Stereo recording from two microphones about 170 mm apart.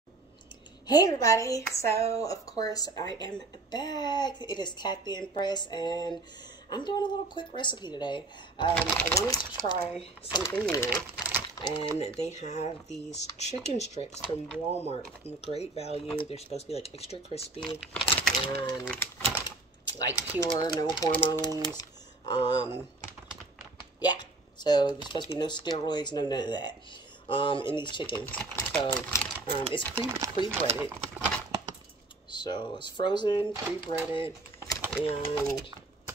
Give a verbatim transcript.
Hey everybody, so of course I am back. It is Kathy Empress and I'm doing a little quick recipe today. Um, I wanted to try something new, and they have these chicken strips from Walmart. Great value. They're supposed to be like extra crispy and like pure, no hormones. Um, yeah, so there's supposed to be no steroids, no none of that um, in these chickens. So Um, it's pre pre-breaded, so it's frozen, pre-breaded, and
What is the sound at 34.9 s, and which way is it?
Speech, 5° left (ahead or behind).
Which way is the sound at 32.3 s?
25° left (ahead or behind).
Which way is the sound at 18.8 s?
5° left (ahead or behind).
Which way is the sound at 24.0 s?
25° left (ahead or behind).